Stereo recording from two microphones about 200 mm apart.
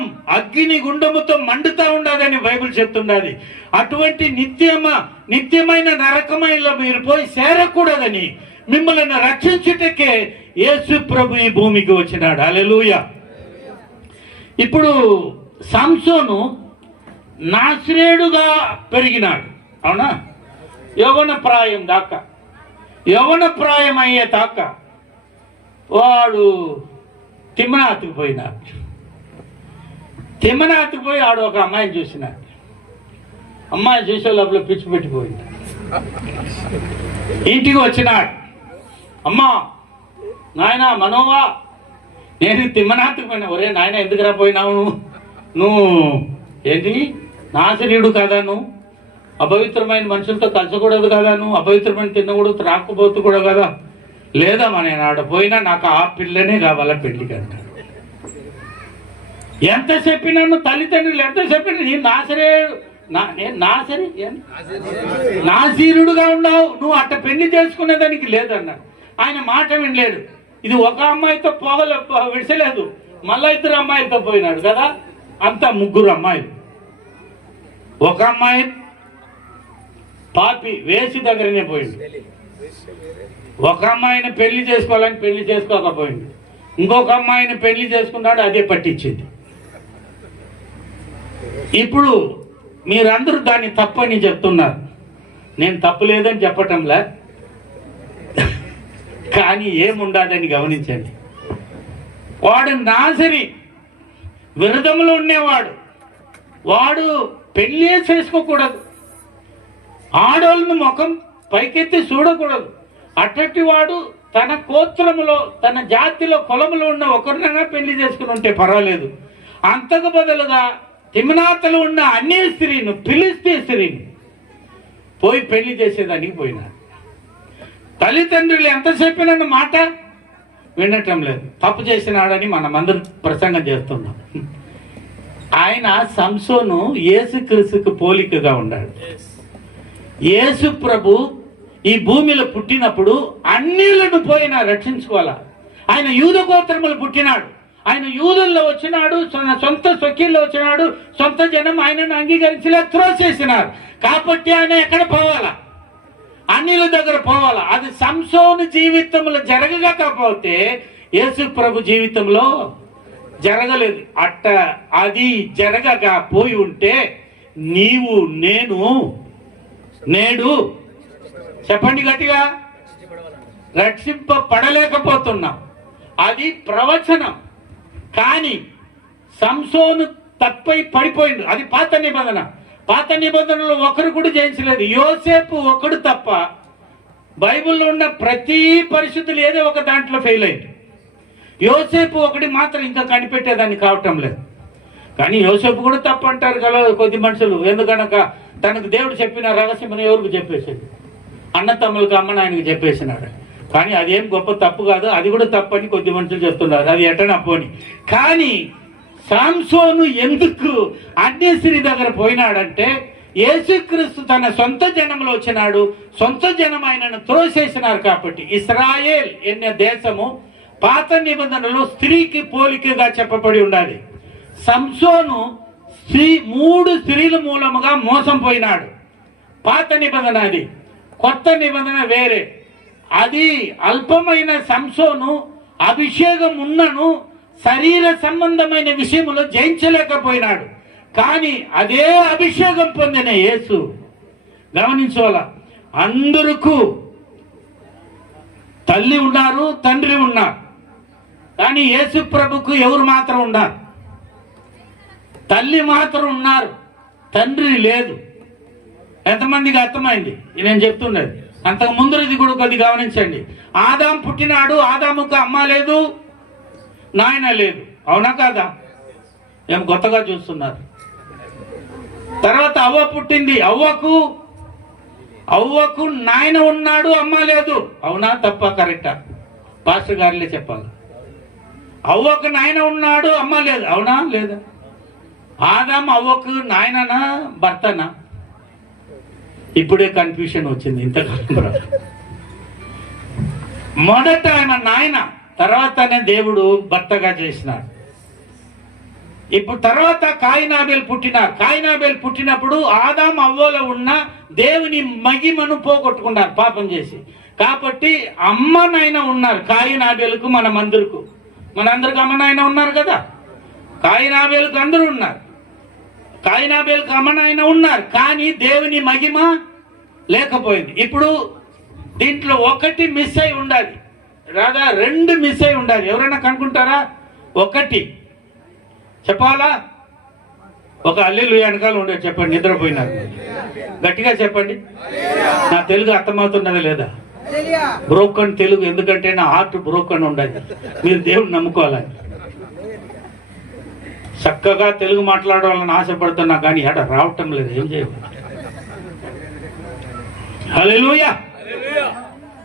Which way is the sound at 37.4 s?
25° left (ahead or behind).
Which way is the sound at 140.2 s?
25° left (ahead or behind).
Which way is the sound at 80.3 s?
25° left (ahead or behind).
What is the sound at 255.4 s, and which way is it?
A man's voice, 25° left (ahead or behind).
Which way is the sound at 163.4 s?
25° left (ahead or behind).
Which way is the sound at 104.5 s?
25° left (ahead or behind).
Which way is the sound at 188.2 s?
25° left (ahead or behind).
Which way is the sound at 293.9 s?
25° left (ahead or behind).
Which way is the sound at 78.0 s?
25° left (ahead or behind).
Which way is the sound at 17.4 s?
25° left (ahead or behind).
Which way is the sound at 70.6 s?
25° left (ahead or behind).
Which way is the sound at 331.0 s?
25° left (ahead or behind).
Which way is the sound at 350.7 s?
25° left (ahead or behind).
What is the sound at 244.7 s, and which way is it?
A man's voice, 25° left (ahead or behind).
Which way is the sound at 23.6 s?
25° left (ahead or behind).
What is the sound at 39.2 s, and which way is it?
A man's voice, 25° left (ahead or behind).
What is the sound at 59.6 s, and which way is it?
A man's voice, 25° left (ahead or behind).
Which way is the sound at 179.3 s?
25° left (ahead or behind).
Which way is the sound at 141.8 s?
25° left (ahead or behind).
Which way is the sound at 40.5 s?
25° left (ahead or behind).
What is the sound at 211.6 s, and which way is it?
A man's voice, 25° left (ahead or behind).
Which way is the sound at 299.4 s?
25° left (ahead or behind).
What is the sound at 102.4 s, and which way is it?
Speech, 25° left (ahead or behind).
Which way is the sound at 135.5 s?
25° left (ahead or behind).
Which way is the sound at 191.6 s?
25° left (ahead or behind).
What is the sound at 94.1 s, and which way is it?
Speech, 25° left (ahead or behind).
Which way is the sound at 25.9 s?
25° left (ahead or behind).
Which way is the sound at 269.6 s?
25° left (ahead or behind).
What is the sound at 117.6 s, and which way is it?
Speech, 30° left (ahead or behind).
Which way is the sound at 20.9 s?
25° left (ahead or behind).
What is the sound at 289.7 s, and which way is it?
A man's voice, 25° left (ahead or behind).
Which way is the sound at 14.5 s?
25° left (ahead or behind).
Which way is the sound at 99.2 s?
25° left (ahead or behind).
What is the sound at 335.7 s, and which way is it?
A man's voice, 25° left (ahead or behind).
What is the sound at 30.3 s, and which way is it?
A man's voice, 25° left (ahead or behind).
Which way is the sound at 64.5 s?
55° right (ahead or behind).